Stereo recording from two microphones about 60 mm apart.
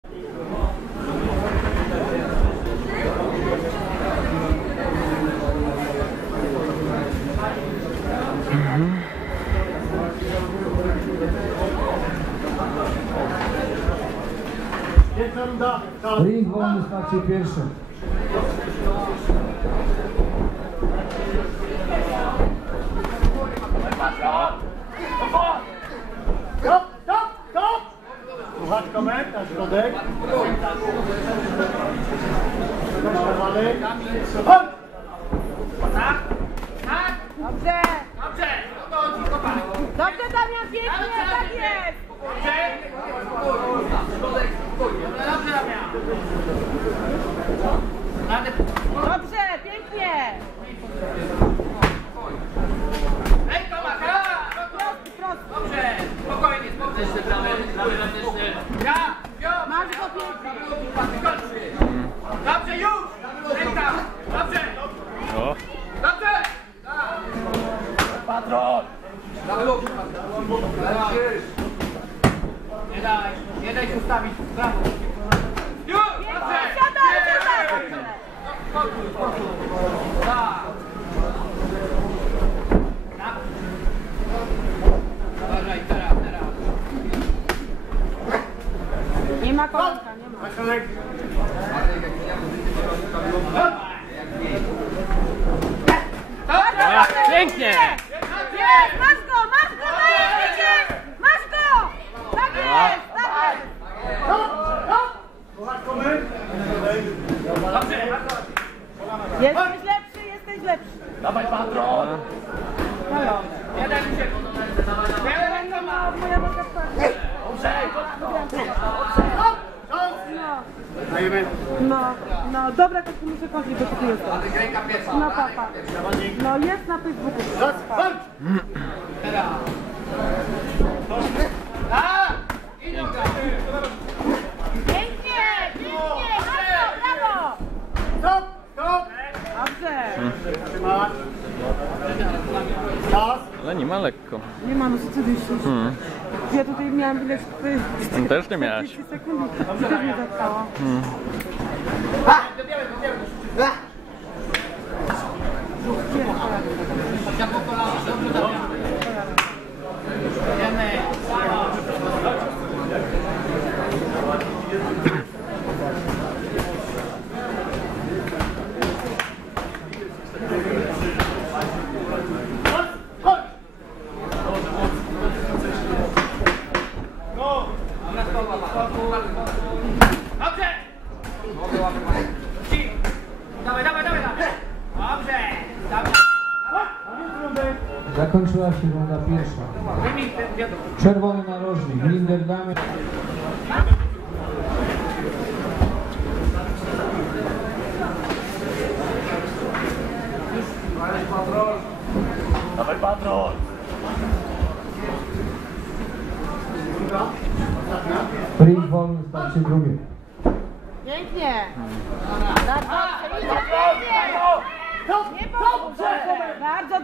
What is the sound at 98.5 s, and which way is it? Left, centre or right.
Chatter, right.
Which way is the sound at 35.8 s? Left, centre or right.
Right.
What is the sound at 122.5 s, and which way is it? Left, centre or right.
Speech, right.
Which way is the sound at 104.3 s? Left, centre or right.
Centre.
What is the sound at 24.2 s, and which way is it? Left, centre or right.
Basketball bounce, right.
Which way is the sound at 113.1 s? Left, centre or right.
Right.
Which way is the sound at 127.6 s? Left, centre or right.
Centre.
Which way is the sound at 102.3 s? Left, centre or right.
Right.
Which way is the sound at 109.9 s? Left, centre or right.
Right.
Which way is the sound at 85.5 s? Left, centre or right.
Centre.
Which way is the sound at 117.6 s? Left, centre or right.
Right.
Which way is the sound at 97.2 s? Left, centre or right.
Centre.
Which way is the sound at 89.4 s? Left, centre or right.
Right.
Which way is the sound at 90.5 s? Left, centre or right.
Centre.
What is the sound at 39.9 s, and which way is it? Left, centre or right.
Chatter, right.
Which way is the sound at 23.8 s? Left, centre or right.
Centre.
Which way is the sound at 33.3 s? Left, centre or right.
Centre.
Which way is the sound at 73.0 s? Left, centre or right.
Right.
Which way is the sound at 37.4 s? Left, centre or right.
Right.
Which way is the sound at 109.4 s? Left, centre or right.
Right.